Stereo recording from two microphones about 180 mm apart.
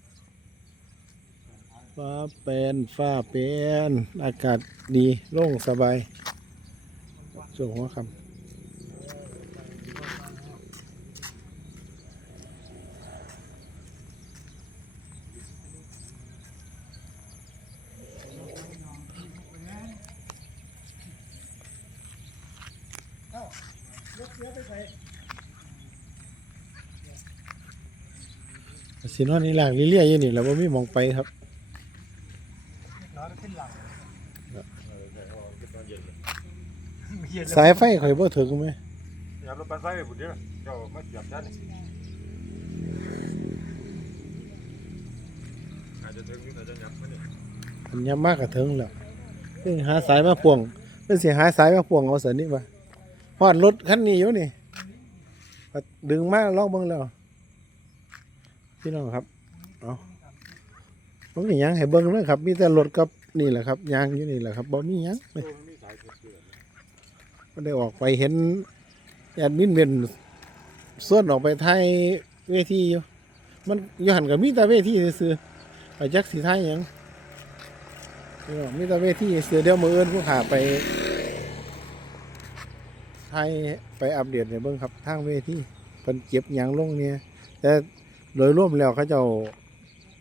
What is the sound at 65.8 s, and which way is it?
Speech, 10° left (ahead or behind).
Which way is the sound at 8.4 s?
60° right (ahead or behind).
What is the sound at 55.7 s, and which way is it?
Speech, 15° right (ahead or behind).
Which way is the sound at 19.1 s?
30° right (ahead or behind).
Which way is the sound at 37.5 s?
20° right (ahead or behind).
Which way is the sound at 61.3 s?
15° right (ahead or behind).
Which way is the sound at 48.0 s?
25° right (ahead or behind).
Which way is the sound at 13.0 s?
65° right (ahead or behind).